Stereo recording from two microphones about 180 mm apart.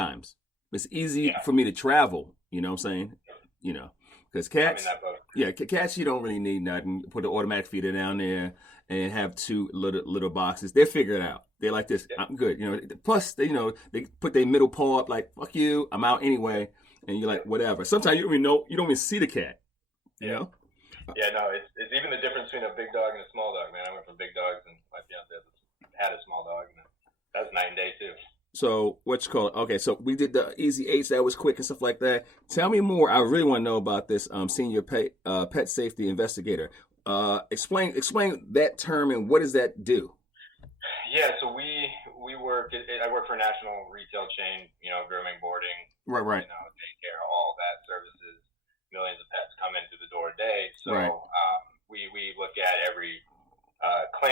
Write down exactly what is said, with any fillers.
times. It's easy yeah. for me to travel, you know what I'm saying? You know, because cats, yeah, cats, you don't really need nothing. Put an automatic feeder down there and have two little little boxes. They're figured out. They're like this. Yeah. I'm good. You know, plus, they, you know, they put their middle paw up like, fuck you, I'm out anyway. And you're like, whatever. Sometimes you don't even know, you don't even see the cat, you know? Yeah, no, it's it's even the difference between a big dog and a small dog, man. I went from big dogs and my fiance had a small dog, and that's night and day too. So what you call it? Okay, so we did the easy eights. That was quick and stuff like that. Tell me more. I really want to know about this um, senior pet, uh, pet safety investigator. Uh, explain explain that term and what does that do? Yeah, so we we work. I work for a national retail chain. You know, grooming, boarding, right, right. You know, daycare, all that services. Millions of pets come in through the door a day. So right. um, we we look at every uh, claim.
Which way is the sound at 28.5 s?
10° left (ahead or behind).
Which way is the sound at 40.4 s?
75° right (ahead or behind).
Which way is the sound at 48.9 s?
75° right (ahead or behind).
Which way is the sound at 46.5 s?
75° right (ahead or behind).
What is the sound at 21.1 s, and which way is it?
Speech, 75° right (ahead or behind).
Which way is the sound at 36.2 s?
10° left (ahead or behind).